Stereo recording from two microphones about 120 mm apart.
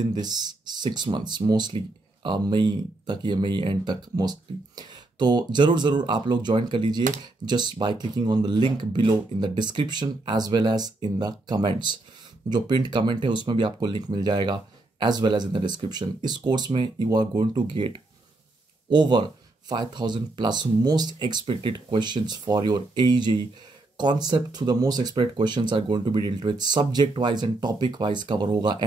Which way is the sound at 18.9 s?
40° right (ahead or behind).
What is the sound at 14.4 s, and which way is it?
Speech, 40° right (ahead or behind).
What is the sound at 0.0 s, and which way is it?
Speech, 35° right (ahead or behind).